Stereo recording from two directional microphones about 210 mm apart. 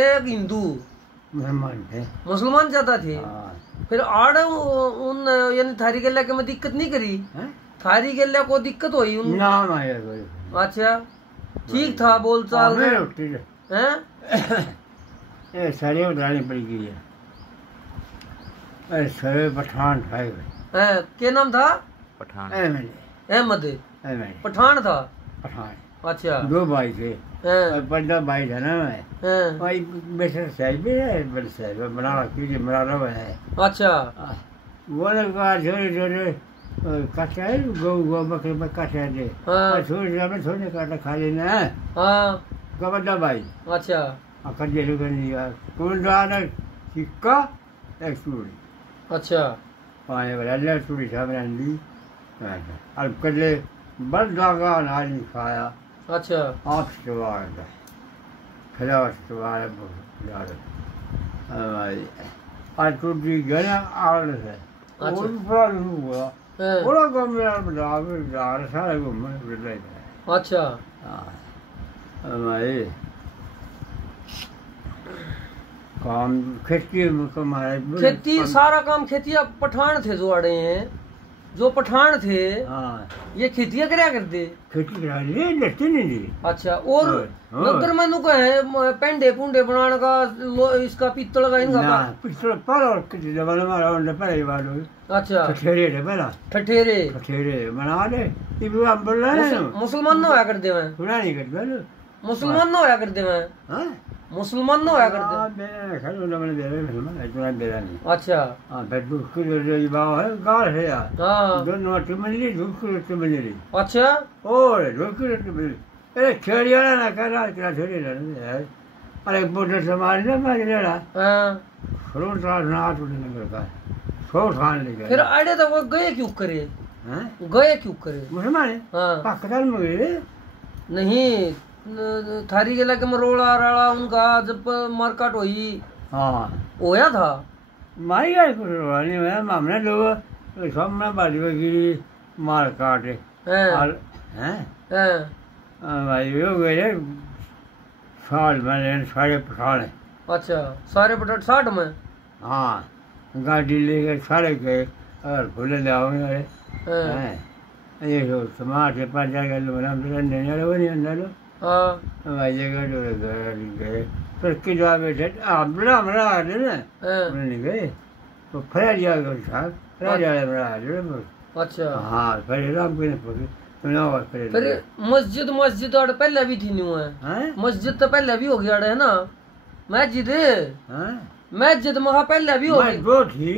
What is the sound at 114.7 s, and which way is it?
Speech, 15° left (ahead or behind).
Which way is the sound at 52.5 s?
15° left (ahead or behind).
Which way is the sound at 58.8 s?
15° left (ahead or behind).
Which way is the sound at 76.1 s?
10° left (ahead or behind).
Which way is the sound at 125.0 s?
25° left (ahead or behind).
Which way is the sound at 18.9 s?
15° left (ahead or behind).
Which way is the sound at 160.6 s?
10° left (ahead or behind).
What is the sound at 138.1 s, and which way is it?
Speech, 10° left (ahead or behind).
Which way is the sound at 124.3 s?
15° left (ahead or behind).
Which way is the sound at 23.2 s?
15° left (ahead or behind).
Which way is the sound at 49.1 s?
20° left (ahead or behind).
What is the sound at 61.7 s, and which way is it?
Speech, 15° left (ahead or behind).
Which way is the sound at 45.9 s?
15° left (ahead or behind).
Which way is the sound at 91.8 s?
15° left (ahead or behind).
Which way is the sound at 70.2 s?
20° left (ahead or behind).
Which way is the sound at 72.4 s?
15° left (ahead or behind).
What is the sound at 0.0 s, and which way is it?
A woman's voice, 15° left (ahead or behind).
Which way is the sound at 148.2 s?
10° left (ahead or behind).